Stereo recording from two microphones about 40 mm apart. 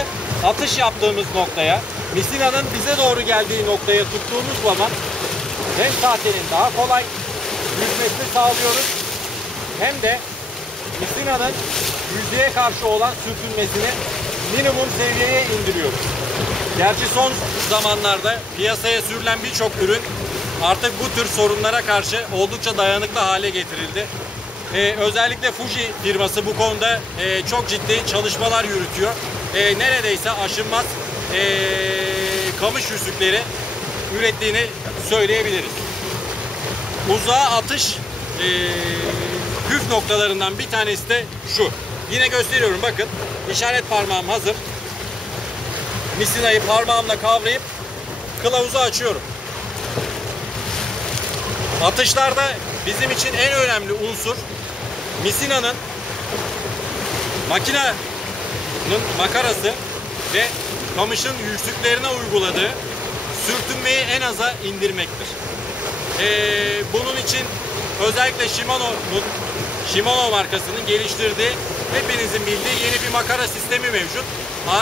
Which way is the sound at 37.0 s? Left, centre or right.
Centre.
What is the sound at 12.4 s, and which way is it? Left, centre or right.
Speech, right.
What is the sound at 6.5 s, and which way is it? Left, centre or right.
Speech, right.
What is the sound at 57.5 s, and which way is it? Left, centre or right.
Speech, centre.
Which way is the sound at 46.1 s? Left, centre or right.
Centre.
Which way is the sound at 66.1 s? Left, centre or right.
Centre.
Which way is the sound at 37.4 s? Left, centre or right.
Centre.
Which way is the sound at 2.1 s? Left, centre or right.
Right.